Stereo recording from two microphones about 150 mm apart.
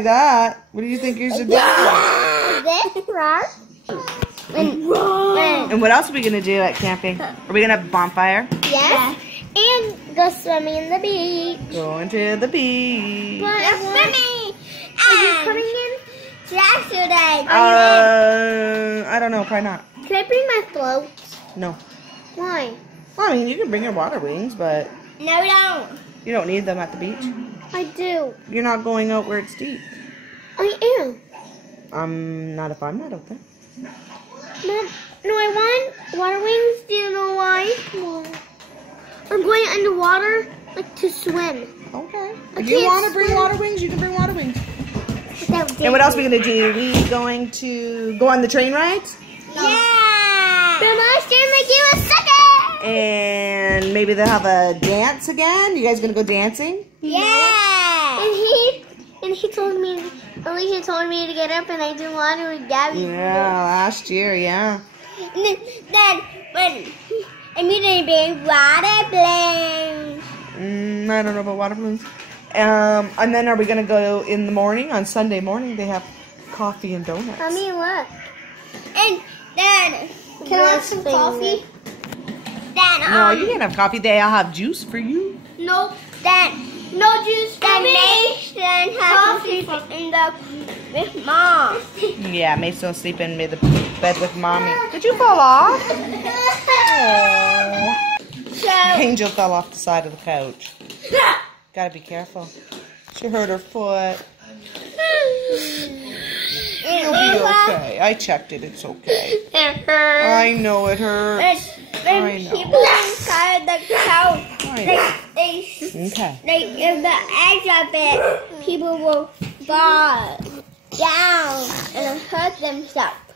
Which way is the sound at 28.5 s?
20° right (ahead or behind).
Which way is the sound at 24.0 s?
20° right (ahead or behind).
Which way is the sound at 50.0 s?
20° right (ahead or behind).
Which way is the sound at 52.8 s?
10° right (ahead or behind).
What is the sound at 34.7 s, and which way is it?
A child's voice, 10° left (ahead or behind).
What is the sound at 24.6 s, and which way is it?
Mantra, 15° right (ahead or behind).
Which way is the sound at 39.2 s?
Centre (ahead or behind).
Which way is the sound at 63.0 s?
20° right (ahead or behind).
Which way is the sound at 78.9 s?
70° right (ahead or behind).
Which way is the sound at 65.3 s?
50° right (ahead or behind).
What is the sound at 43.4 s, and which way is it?
Speech, 35° right (ahead or behind).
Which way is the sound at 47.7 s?
25° right (ahead or behind).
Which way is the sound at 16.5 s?
40° right (ahead or behind).